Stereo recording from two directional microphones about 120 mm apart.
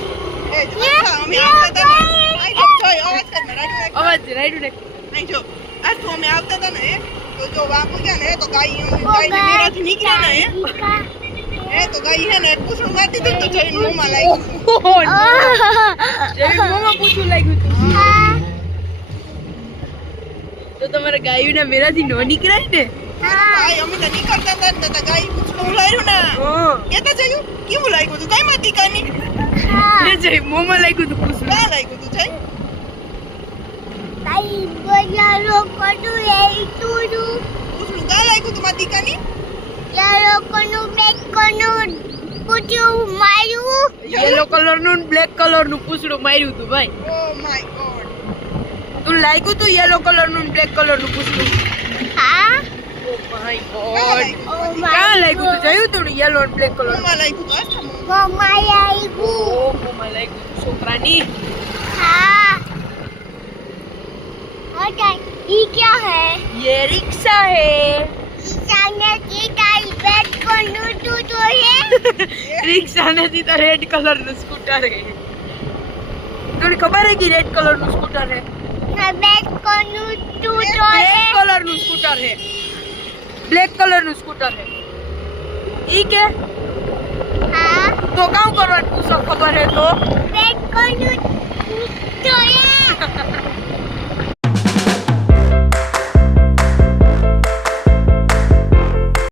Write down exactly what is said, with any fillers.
આ તો અમે આવતા હતા ને તો જો બાપુ ગયા ને તો ગાય ગાય મેરાથી નીકળ્યા ને હે તો ગાય હે ને પૂછું મારતી હતી તો જઈને મોમાં લાગ્યું જઈને મોમાં પૂછું લાગ્યું તો તમારા ગાયુના મેરાથી નો નીકળાય ને ભાઈ અમે તો નીકળતા હતા ને તો ગાય પૂછું ઉલાયું ને કેતા જયું કેવું લાગ્યું તું કઈ માતી કાની લે જઈ મોમાં લાગ્યું તું પૂછું કા લાગ્યું તું જઈ Ay, voy a lo cuando hay todo. ¿Usted nunca la hizo tu maticani? Ya lo cuando black color, puso mayu. Yellow color nun black color nu puso mayu tu bhai. Oh my god. Tu like tu yellow color nun black color nu puso. हाँ? Oh my god. Oh my. क्या like tu जायु tu yellow and black color. Mama like tu अच्छा. Mama like tu. Oh mama like tu सोकरानी. हाँ. ये क्या है? ये rickshaw है। Rickshaw नहीं तारी रेड कलर तो तो है। रिक्शा नहीं तो रेड कलर नु स्कूटर है। तुझे खबर है कि रेड कलर नु स्कूटर है? ना ब्लैक कलर तो तो है। ब्लैक कलर नु स्कूटर है। ब्लैक कलर नु स्कूटर है। ठीक है? हाँ। तो काम करो पूछो खबर है तो? रेड कलर तो है।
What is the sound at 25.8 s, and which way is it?
Speech, 70° left (ahead or behind).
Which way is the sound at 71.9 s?
10° left (ahead or behind).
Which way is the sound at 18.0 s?
5° right (ahead or behind).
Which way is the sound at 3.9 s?
10° right (ahead or behind).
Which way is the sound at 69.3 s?
Centre (ahead or behind).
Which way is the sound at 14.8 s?
25° left (ahead or behind).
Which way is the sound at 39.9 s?
25° left (ahead or behind).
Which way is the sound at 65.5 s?
15° left (ahead or behind).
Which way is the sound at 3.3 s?
85° left.